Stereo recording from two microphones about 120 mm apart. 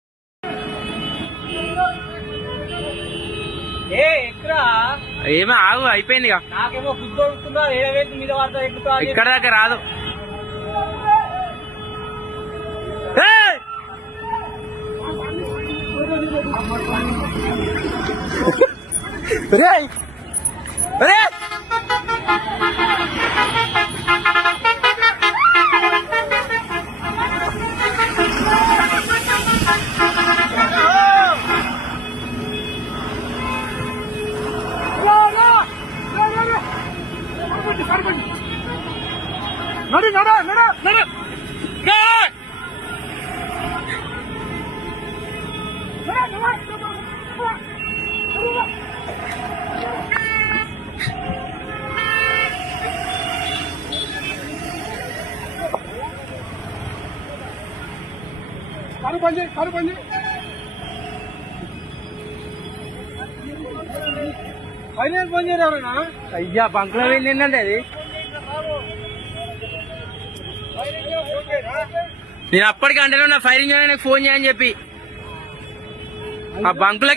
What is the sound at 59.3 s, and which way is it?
A man's voice, centre (ahead or behind).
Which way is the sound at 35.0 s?
45° left (ahead or behind).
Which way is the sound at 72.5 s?
5° left (ahead or behind).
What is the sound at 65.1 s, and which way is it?
A man's voice, 15° left (ahead or behind).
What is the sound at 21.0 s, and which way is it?
Speech, 15° left (ahead or behind).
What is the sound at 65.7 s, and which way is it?
A woman's voice, 20° right (ahead or behind).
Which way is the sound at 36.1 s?
Centre (ahead or behind).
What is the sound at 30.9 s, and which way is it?
Hubbub, 20° right (ahead or behind).